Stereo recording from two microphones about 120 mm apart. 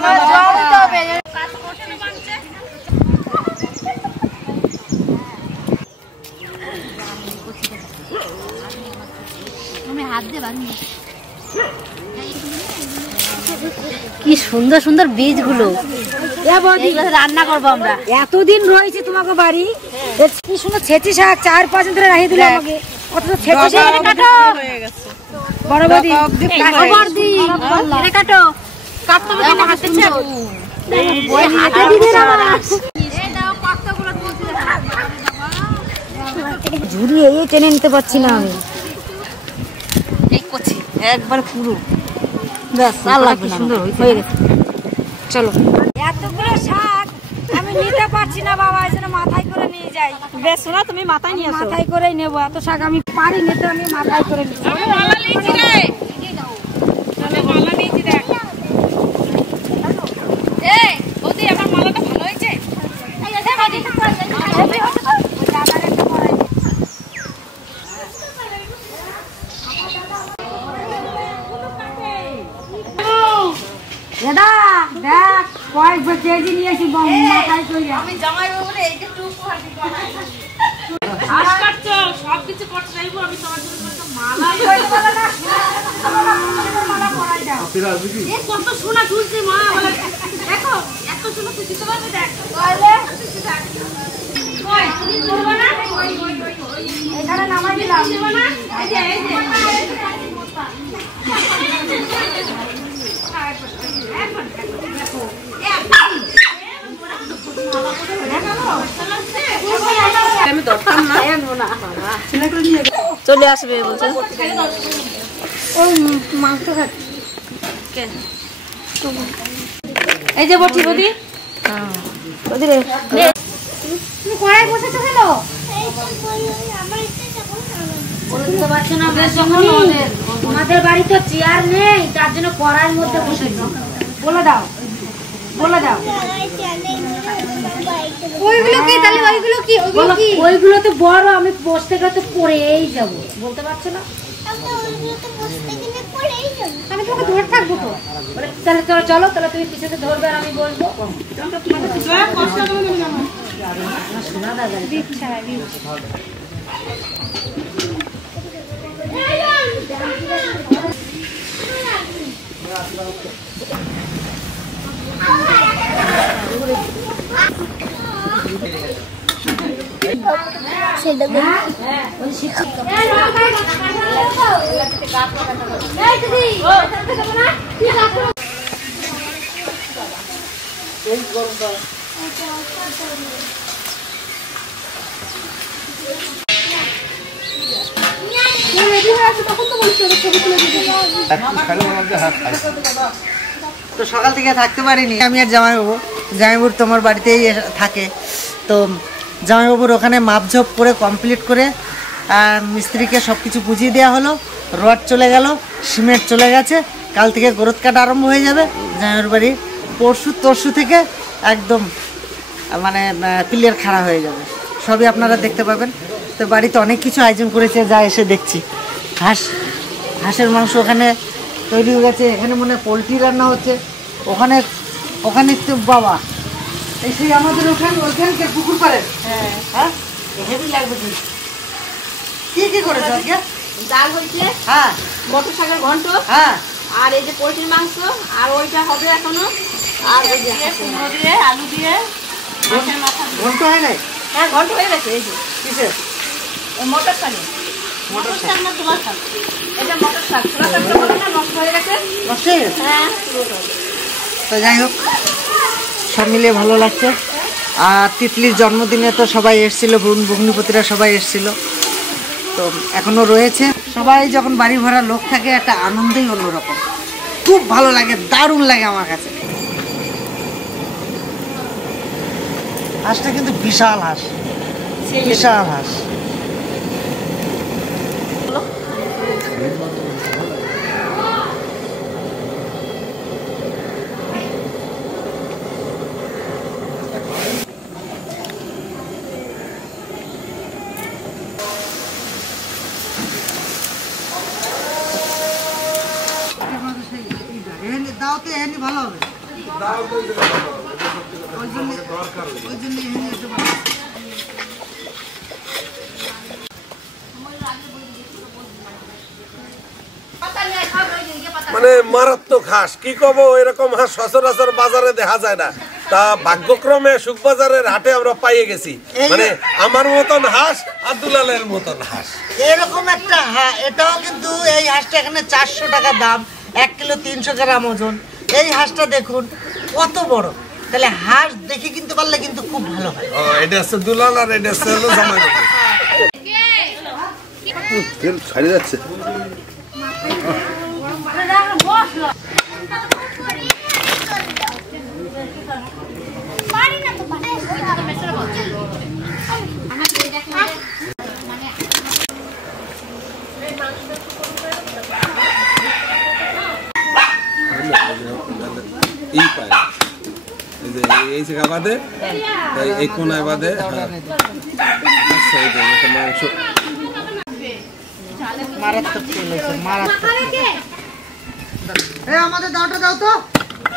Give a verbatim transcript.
কি সুন্দর সুন্দর বীজগুলো রান্না করবো আমরা। এতদিন রয়েছে তোমাকে বাড়ি, কি সুন্দর ছেঁচি শাক চার পাঁচ দিন ধরে রাখি দিল আমাকে। কত ছেঁচি শাক কাটো বড় বৌদি, কাটো কাটতে হাতে হাতে দিবে না। ঝুড়ি এই টেনে নিতে পারছি না আমি, এই করছি একবার পুরো ব্যাস আর লাগবে না, সুন্দর হয়ে গেছে। চলো এতগুলো শাক আমি নিতে পারছি না বাবা, এই জন্য মাথায় করে নিয়ে যাই। বেশ শোনা তুমি মাথায় নিয়ে আসো, মাথায় করেই নেবো। এত শাক আমি পারি নিতে, আমি মাথায় করে নিচ্ছি। আমি মালা নিয়েছি রে, চলে মালা নিয়েছি দেখ। এই বৌদি আমার মালাটা ভালো হয়েছে? এই আছে বৌদি, হেভি হচ্ছে তো। জামার একটা পরাই দাদা দেখ কয়েক কেজি নিয়েছি মাথায় করে। আমি জামাই বলে এই যে টুক হাঁটি করাই আজ কাটছো সব কিছু করতে চাইবো আমি, তোমার জন্য কত মালা কইতে বলে না, মালা পরাই দাও। এ কত সোনা ঝুলছে মা, বলে দেখো এত সোনা তুই দিতে পারবি? দেখ তাহলে কই তুমি করবে না, ওই ওই ওই এখানে নামাই দিলাম না, এই যে এই যে চলে আসবে বলছে। মাংস খাচ্ছে এই যে বটি বদি, তুমি কড়াই বসেছো কেন? তোমাদের বাড়ি তো চেয়ার নেই, তার জন্য কড়াইয়ের মধ্যে বসেছো। বলে দাও বলে দাও ওইগুলো কি? তাহলে ওইগুলো কি? ওইগুলো কি? ওইগুলো তো বড়, আমি বসতে গেলে তো পড়েই যাব। বলতে পারছো না? আমি তোমাকে ধরে থাকবো তো। তাহলে চলো চলো, তাহলে তুমি পিছনে ধরবে আর আমি বলবো। শোনা দাদা ইচ্ছা তো সকাল থেকে থাকতে পারিনি আমি আর জামাইবাবু। জামাইবাবুর তোমার বাড়িতেই থাকে, তো জামাইবাবুর ওখানে মাপঝোপ করে কমপ্লিট করে মিস্ত্রিকে সব কিছু বুঝিয়ে দেওয়া হলো। রড চলে গেল, সিমেন্ট চলে গেছে, কাল থেকে গোরত কাটা আরম্ভ হয়ে যাবে জামাইবাবুর বাড়ি। পরশু তরশু থেকে একদম মানে পিলার খাড়া হয়ে যাবে, সবই আপনারা দেখতে পাবেন। তো বাড়িতে অনেক কিছু আয়োজন করেছে, যা এসে দেখছি। হাঁস হাঁসের মাংস ওখানে তৈরি হয়ে গেছে, এখানে মনে হয় পোলট্রি রান্না হচ্ছে। ওখানে ওখানে তো বাবা এই সেই আমাদের ওখানে ওইখানকার পুকুর পাড়ে। হ্যাঁ হ্যাঁ হেভি লাগবে। কি কি কি করেছো আজকে? ডাল হয়েছে, হ্যাঁ মটর শাকের ঘন্ট, হ্যাঁ আর এই যে পোলট্রির মাংস, আর ওইটা হবে এখনো, আর ওই যে কুমড়ো দিয়ে আলু দিয়ে মাছের মাথা। ঘন্ট হয় নাই? হ্যাঁ ঘন্ট হয়ে গেছে। এই যে কিসের? মটর শাক। মটর শাক না তোমার শাক? এটা মটর শাক। তোমার শাকটা বলো না নষ্ট হয়ে গেছে। নষ্ট হয়ে গেছে? হ্যাঁ। তো যাই হোক সব মিলিয়ে ভালো লাগছে। আর তিতলির জন্মদিনে তো সবাই এসেছিল, ভগ্নিপতিরা সবাই এসেছিল, তো এখনো রয়েছে। সবাই যখন বাড়ি ভরা লোক থাকে একটা আনন্দই অন্যরকম, খুব ভালো লাগে, দারুণ লাগে আমার কাছে। হাঁসটা কিন্তু বিশাল হাঁস, বিশাল হাঁস। দাওতে এনে ভালো হবে, ওই জন্য ওই জন্য এনে একটু ভালো। মানে মারাত্মক হাঁস, কি কব, এরকম হাঁস সচরাচর বাজারে দেখা যায় না। তা ভাগ্যক্রমে সুখবাজারের হাটে আমরা পাইয়ে গেছি, মানে আমার মতন হাঁস আর দুলালের মতন হাঁস, এরকম একটা হাঁস। এটাও কিন্তু এই হাঁসটা এখানে চারশো টাকা দাম, এক কিলো তিনশো গ্রাম ওজন। এই হাঁসটা দেখুন কত বড়, তাহলে হাঁস দেখে কিনতে পারলে কিন্তু খুব ভালো হয়। ও এটা হচ্ছে দুলাল আর এটা হচ্ছে জামাই। তেল ছাড়ে যাচ্ছে। এই জায়গা বাদে এই কোনায় বাদে মাংস মারাত্মক। আমাদের দাওটা দাও তো।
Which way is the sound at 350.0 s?
Centre (ahead or behind).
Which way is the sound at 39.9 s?
Centre (ahead or behind).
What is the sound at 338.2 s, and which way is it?
Speech, 30° right (ahead or behind).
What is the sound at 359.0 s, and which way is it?
Chop, centre (ahead or behind).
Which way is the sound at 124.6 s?
15° right (ahead or behind).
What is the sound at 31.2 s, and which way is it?
Speech, centre (ahead or behind).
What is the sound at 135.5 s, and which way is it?
Speech, 10° right (ahead or behind).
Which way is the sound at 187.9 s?
45° left (ahead or behind).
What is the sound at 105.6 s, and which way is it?
Dog, 5° left (ahead or behind).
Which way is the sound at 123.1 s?
10° right (ahead or behind).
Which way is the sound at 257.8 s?
Centre (ahead or behind).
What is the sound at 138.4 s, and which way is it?
Speech, centre (ahead or behind).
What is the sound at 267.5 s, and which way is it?
Speech, centre (ahead or behind).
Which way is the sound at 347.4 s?
5° left (ahead or behind).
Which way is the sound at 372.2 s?
5° left (ahead or behind).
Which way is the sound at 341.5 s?
10° left (ahead or behind).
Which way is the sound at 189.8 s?
40° left (ahead or behind).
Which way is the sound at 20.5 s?
Centre (ahead or behind).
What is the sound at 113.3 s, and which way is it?
Speech, 40° left (ahead or behind).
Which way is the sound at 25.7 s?
5° left (ahead or behind).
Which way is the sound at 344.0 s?
5° left (ahead or behind).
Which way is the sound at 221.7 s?
25° right (ahead or behind).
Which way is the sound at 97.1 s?
5° left (ahead or behind).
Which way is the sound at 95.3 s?
5° right (ahead or behind).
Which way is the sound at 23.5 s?
Centre (ahead or behind).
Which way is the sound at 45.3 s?
5° left (ahead or behind).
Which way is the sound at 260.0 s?
15° left (ahead or behind).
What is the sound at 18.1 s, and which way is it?
Speech, 25° right (ahead or behind).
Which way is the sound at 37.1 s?
25° right (ahead or behind).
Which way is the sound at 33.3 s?
5° left (ahead or behind).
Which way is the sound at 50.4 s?
15° right (ahead or behind).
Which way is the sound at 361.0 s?
Centre (ahead or behind).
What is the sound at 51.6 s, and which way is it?
Speech, 5° right (ahead or behind).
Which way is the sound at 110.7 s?
10° left (ahead or behind).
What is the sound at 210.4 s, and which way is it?
A woman's voice, centre (ahead or behind).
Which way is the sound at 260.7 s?
5° right (ahead or behind).